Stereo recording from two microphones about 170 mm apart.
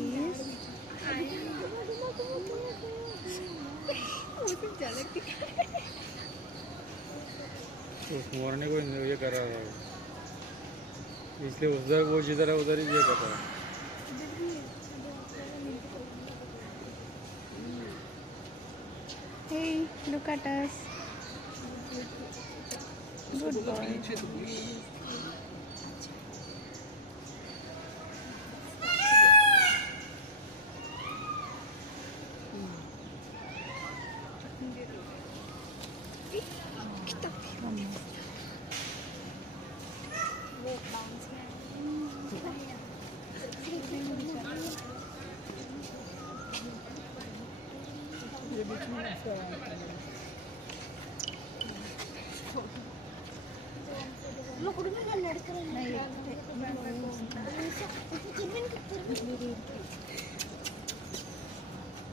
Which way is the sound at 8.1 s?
60° right (ahead or behind).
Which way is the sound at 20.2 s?
5° left (ahead or behind).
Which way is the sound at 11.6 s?
60° right (ahead or behind).